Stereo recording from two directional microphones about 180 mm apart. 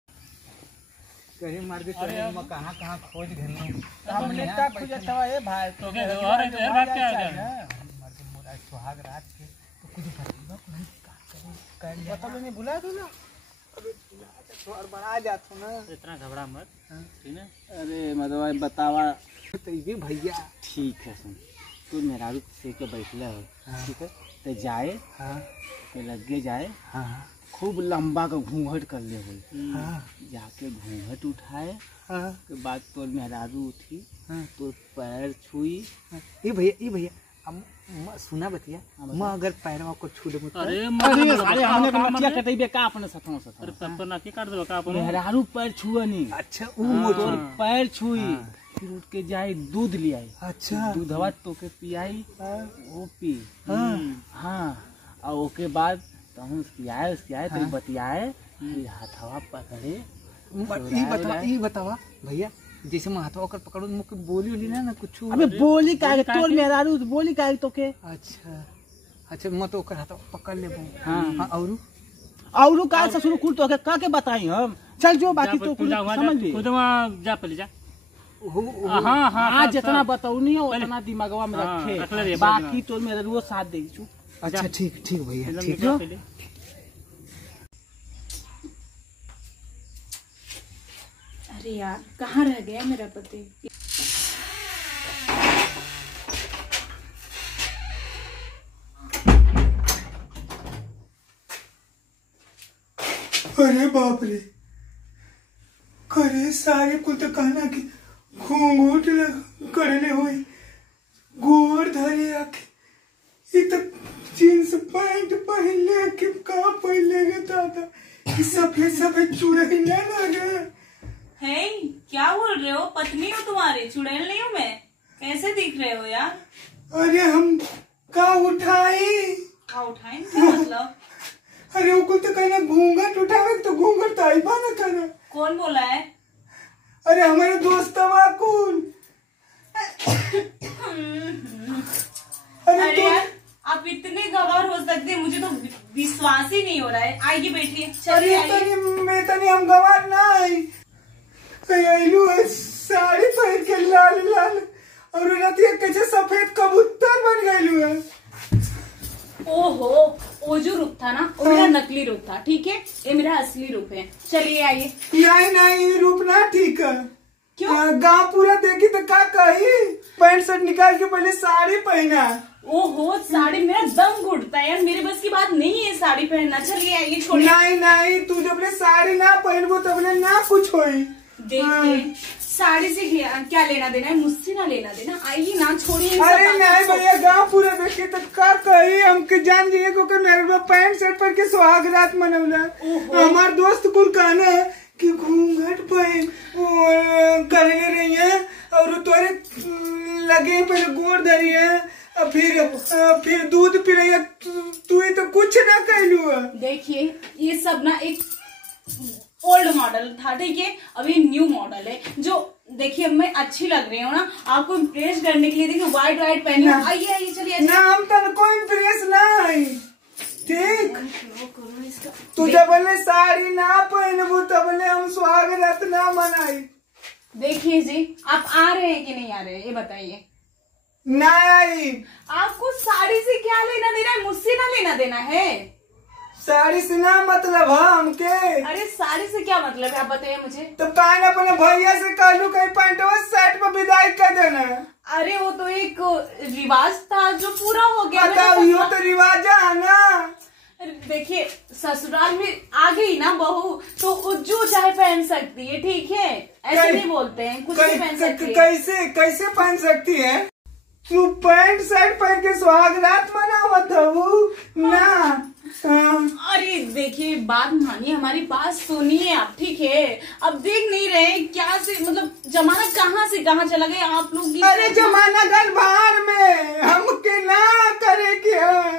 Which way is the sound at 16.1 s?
5° right (ahead or behind).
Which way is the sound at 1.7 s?
Centre (ahead or behind).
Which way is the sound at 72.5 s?
15° left (ahead or behind).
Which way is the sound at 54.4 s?
10° left (ahead or behind).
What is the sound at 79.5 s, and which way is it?
Speech, 20° left (ahead or behind).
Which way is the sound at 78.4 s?
15° right (ahead or behind).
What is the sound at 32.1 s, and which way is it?
Speech, 15° right (ahead or behind).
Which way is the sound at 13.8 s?
20° right (ahead or behind).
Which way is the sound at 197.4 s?
90° right.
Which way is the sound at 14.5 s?
10° right (ahead or behind).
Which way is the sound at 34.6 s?
Centre (ahead or behind).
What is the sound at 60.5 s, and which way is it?
Speech, 15° right (ahead or behind).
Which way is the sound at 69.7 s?
15° right (ahead or behind).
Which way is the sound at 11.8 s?
Centre (ahead or behind).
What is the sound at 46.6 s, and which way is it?
Speech, 5° right (ahead or behind).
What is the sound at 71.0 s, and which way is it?
Speech, 5° left (ahead or behind).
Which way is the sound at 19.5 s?
10° right (ahead or behind).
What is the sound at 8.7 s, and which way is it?
Speech, centre (ahead or behind).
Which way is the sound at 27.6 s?
5° left (ahead or behind).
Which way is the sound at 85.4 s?
40° right (ahead or behind).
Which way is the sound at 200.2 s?
80° right.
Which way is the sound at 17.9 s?
15° left (ahead or behind).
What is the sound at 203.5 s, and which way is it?
Speech, 80° right.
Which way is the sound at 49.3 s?
10° left (ahead or behind).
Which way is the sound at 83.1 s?
10° left (ahead or behind).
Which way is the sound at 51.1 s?
10° left (ahead or behind).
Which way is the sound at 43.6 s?
Centre (ahead or behind).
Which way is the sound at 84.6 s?
20° right (ahead or behind).